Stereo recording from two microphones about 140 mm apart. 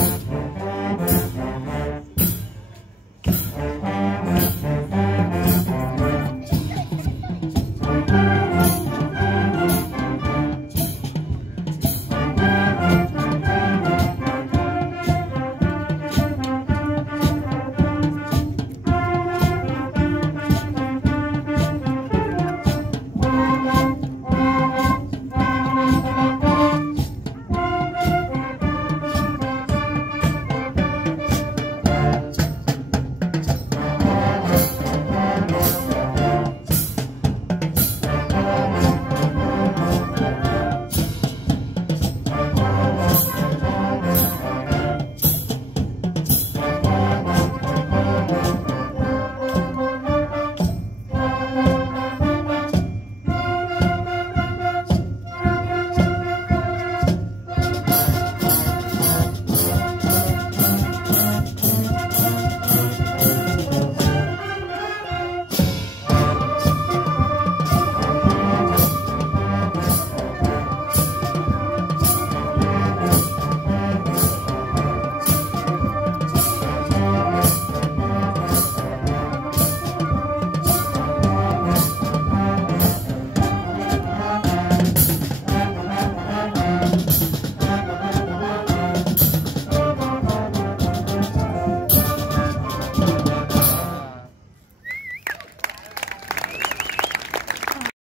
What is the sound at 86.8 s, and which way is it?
Music, 30° left (ahead or behind).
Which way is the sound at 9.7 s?
45° left (ahead or behind).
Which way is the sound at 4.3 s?
10° left (ahead or behind).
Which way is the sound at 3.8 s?
Centre (ahead or behind).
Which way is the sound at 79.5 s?
20° left (ahead or behind).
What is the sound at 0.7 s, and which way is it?
Music, 20° left (ahead or behind).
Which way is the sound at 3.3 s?
10° left (ahead or behind).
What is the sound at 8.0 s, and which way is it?
Music, 45° left (ahead or behind).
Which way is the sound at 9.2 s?
30° left (ahead or behind).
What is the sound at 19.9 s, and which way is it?
Music, 40° left (ahead or behind).